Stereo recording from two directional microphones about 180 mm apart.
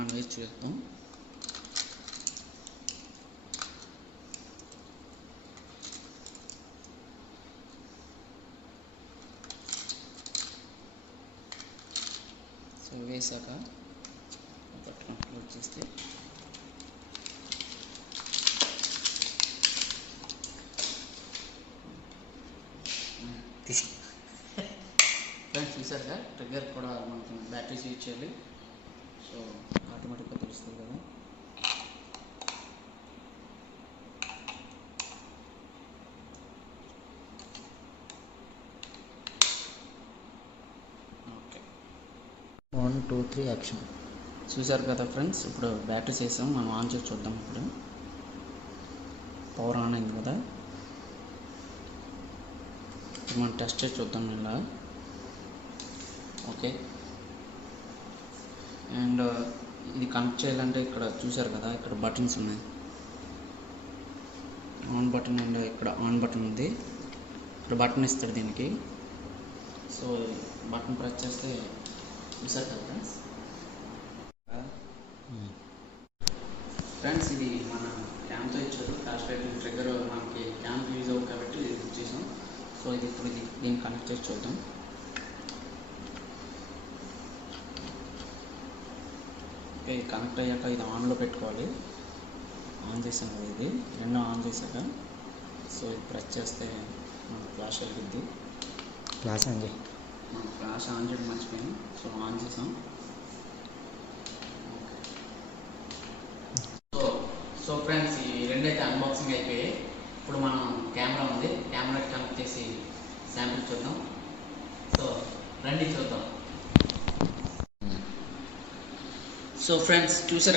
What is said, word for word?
వేసి చూద్దాం. సో వేసాక క్లోజ్ చేస్తే ఫ్రెండ్స్ చూసారుగా ట్రిగ్గర్ కూడా మనకి బ్యాటరీ స్విచ్ చేయాలి. సో ఆటోమేటిక్గా తెలుస్తుంది కదా. Okay one two three action. చూసారు కదా ఫ్రెండ్స్, ఇప్పుడు బ్యాటరీస్ వేసాం. మనం ఆన్ చేసి చూద్దాం. ఇప్పుడు పవర్ ఆన్ అయింది కదా. ఇప్పుడు మనం టెస్ట్ చేసి చూద్దాం ఇలా. ఓకే, అండ్ ఇది కనెక్ట్ చేయాలంటే ఇక్కడ చూసారు కదా, ఇక్కడ బటన్స్ ఉన్నాయి. ఆన్ బటన్ అండ్ ఇక్కడ ఆన్ బటన్ ఉంది. ఇక్కడ బటన్ ఇస్తాడు దీనికి. సో బటన్ ప్రెస్ చేస్తే చూసారు కదా ఫ్రెండ్స్. ఫ్రెండ్స్ ఇది మన క్యాంప్తో ఇచ్చారు. ఫ్లాష్ లైట్ ట్రిగ్గర్ మనకి క్యాంప్ యూజ్ అవ్వదు కాబట్టి ఇది ఇచ్చేసాం. సో ఇది ఇప్పుడు ఇది దీన్ని కనెక్ట్ చేసి చూద్దాం. ఓకే, కనెక్ట్ అయ్యాక ఇది ఆన్లో పెట్టుకోవాలి. ఆన్ చేసాం కదా, ఇది రెండో ఆన్ చేశాక సో ఇది ప్రెస్ చేస్తే మన ఫ్లాష్ వెళ్తుంది. ఫ్లాష్ ఆన్ చేయి. మన ఫ్లాష్ ఆన్ చేయడం మర్చిపోయాను. సో ఆన్ చేసాం. సో సో ఫ్రెండ్స్ ఈ రెండైతే అన్బాక్సింగ్ అయిపోయాయి. ఇప్పుడు మనం కెమెరా ఉంది, కెమెరా కనెక్ట్ చేసి శాంపిల్ చూద్దాం. సో రండి చూద్దాం. సో ఫ్రెండ్స్ చూసారు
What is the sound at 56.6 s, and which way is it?
Speech, 30° right (ahead or behind).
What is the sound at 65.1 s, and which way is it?
Speech, 50° right (ahead or behind).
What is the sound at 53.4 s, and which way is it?
Speech, 40° right (ahead or behind).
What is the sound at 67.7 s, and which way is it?
Speech, 50° right (ahead or behind).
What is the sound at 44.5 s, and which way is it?
Speech, 30° right (ahead or behind).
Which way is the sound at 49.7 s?
40° right (ahead or behind).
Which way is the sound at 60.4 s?
25° right (ahead or behind).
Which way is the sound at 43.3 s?
5° left (ahead or behind).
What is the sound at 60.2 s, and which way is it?
Speech, 25° right (ahead or behind).